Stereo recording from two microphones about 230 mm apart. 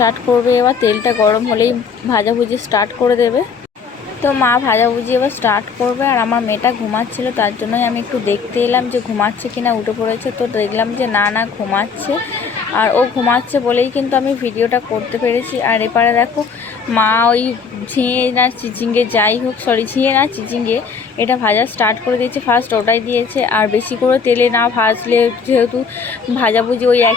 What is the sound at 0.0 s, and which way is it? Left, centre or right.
A woman's voice, centre.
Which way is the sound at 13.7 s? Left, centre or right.
Centre.